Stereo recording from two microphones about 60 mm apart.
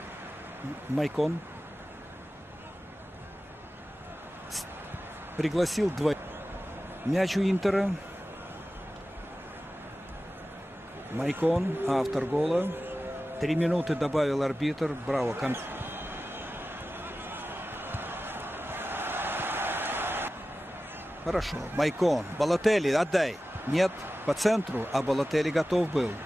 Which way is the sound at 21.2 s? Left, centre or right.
Centre.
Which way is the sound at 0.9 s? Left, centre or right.
Centre.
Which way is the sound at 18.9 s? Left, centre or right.
Right.